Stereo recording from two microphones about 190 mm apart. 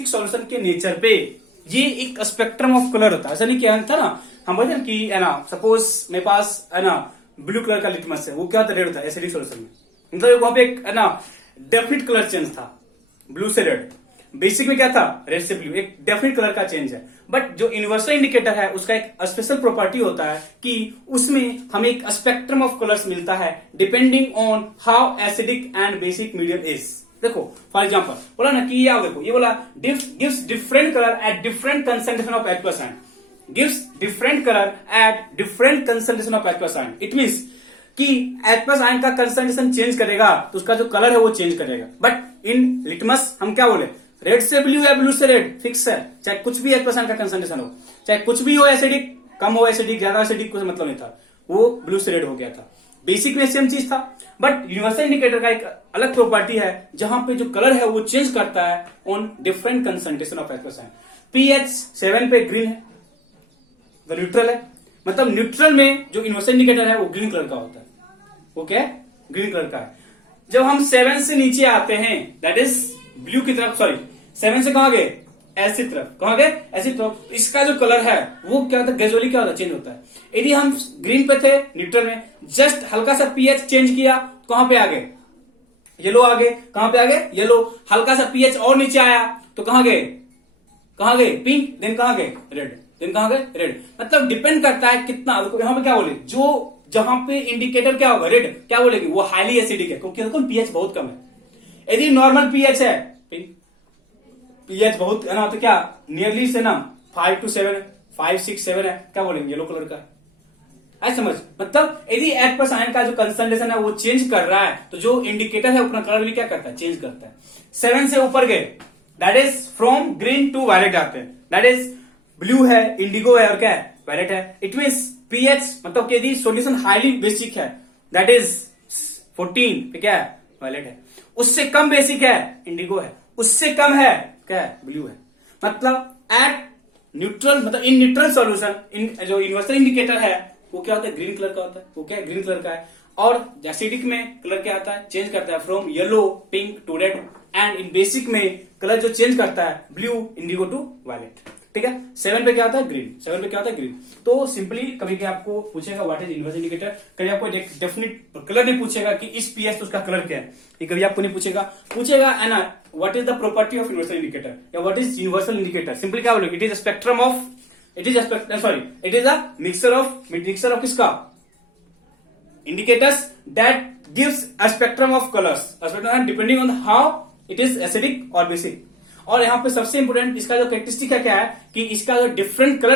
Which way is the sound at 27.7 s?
25° left (ahead or behind).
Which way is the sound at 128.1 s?
15° left (ahead or behind).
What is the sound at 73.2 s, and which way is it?
Speech, 40° left (ahead or behind).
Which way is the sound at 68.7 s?
25° left (ahead or behind).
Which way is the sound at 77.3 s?
30° left (ahead or behind).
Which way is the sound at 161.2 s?
25° left (ahead or behind).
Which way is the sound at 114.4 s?
30° left (ahead or behind).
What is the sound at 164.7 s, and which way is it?
Speech, 25° left (ahead or behind).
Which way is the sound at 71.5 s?
35° left (ahead or behind).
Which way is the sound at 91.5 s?
30° left (ahead or behind).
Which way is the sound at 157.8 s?
25° right (ahead or behind).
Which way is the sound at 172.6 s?
30° left (ahead or behind).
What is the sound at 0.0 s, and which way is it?
Speech, 25° right (ahead or behind).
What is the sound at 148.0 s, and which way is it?
Speech, 20° left (ahead or behind).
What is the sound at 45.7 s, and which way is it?
Speech, 15° left (ahead or behind).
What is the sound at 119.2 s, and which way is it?
Speech, 5° left (ahead or behind).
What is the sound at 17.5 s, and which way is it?
Speech, 5° left (ahead or behind).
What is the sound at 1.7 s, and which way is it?
Speech, centre (ahead or behind).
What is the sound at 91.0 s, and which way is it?
Speech, 30° left (ahead or behind).